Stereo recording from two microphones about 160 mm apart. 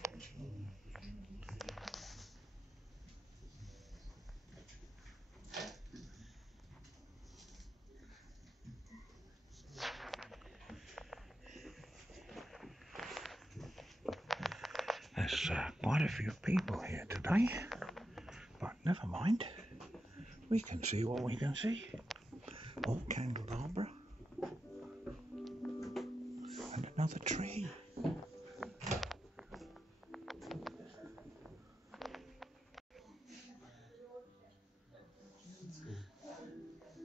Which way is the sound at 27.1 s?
50° right (ahead or behind).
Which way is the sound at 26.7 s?
40° right (ahead or behind).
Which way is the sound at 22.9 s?
45° right (ahead or behind).